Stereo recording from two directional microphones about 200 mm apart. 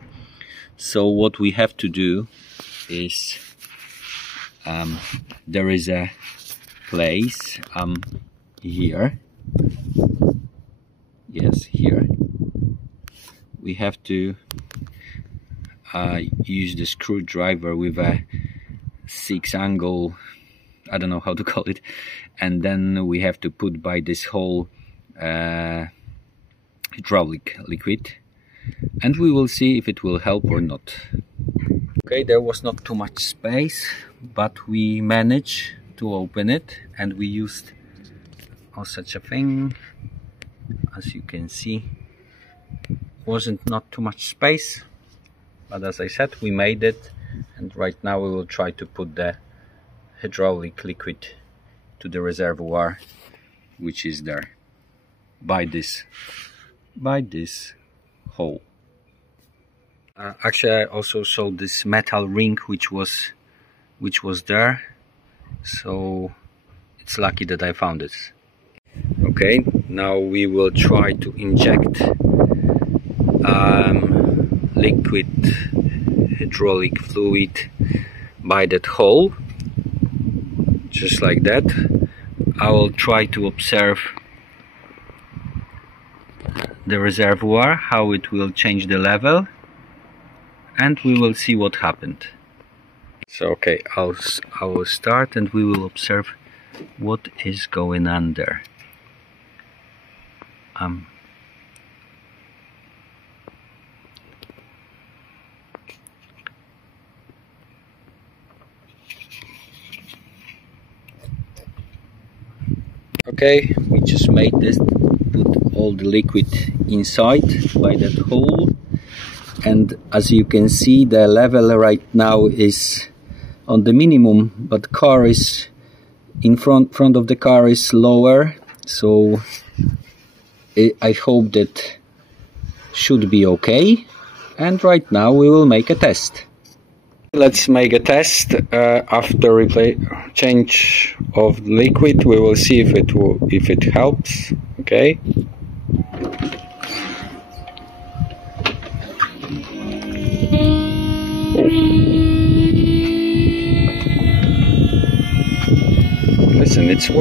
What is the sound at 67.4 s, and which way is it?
Speech, 15° right (ahead or behind).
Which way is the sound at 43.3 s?
10° right (ahead or behind).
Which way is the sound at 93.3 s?
15° right (ahead or behind).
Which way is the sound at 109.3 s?
Centre (ahead or behind).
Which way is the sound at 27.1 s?
10° left (ahead or behind).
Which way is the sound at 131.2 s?
5° left (ahead or behind).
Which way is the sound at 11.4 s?
5° left (ahead or behind).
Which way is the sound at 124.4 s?
20° right (ahead or behind).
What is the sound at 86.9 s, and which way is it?
Speech, 10° right (ahead or behind).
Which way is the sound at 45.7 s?
5° right (ahead or behind).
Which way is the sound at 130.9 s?
20° right (ahead or behind).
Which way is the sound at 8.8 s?
10° left (ahead or behind).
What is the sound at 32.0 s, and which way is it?
Speech, 10° right (ahead or behind).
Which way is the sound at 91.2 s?
10° right (ahead or behind).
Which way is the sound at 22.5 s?
5° left (ahead or behind).